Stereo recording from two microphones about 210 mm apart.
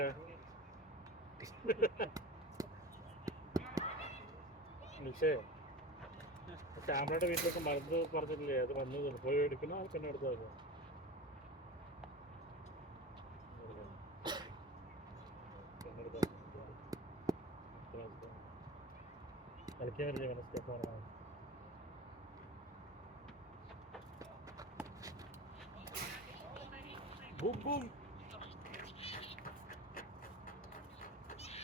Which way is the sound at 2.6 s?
15° right (ahead or behind).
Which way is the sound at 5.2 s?
40° left (ahead or behind).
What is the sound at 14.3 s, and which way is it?
Cough, 20° right (ahead or behind).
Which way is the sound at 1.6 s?
45° left (ahead or behind).